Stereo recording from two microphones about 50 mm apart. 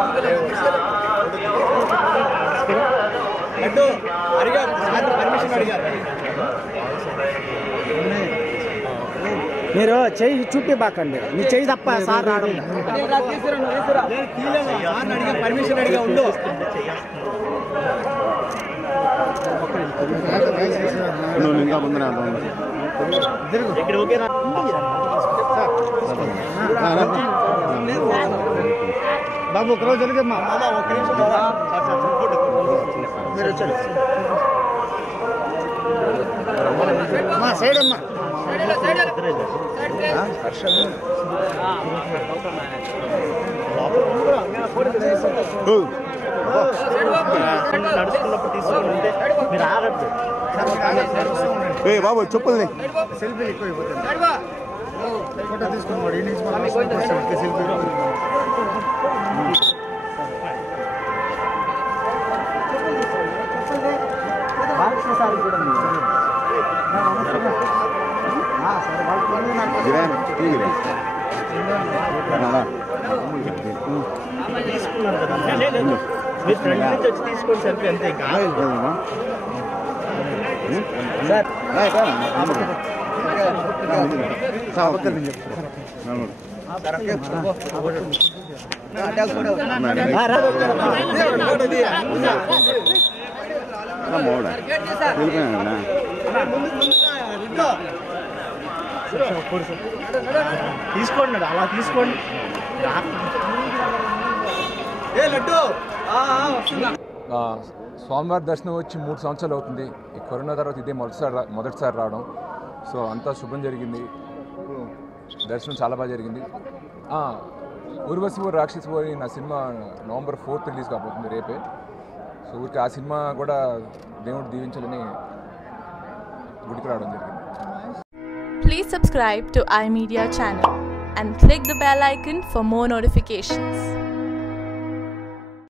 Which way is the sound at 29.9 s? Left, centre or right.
Right.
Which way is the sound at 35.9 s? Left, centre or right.
Centre.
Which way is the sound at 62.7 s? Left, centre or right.
Centre.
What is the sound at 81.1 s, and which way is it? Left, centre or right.
Speech, centre.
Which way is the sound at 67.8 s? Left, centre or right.
Centre.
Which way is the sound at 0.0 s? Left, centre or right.
Centre.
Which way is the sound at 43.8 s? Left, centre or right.
Centre.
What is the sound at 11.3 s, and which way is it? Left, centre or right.
Speech, right.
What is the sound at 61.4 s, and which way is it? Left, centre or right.
Music, right.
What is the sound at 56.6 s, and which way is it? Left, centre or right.
Speech, right.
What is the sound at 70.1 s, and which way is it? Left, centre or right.
Speech, centre.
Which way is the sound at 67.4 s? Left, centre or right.
Centre.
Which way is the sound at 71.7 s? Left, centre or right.
Centre.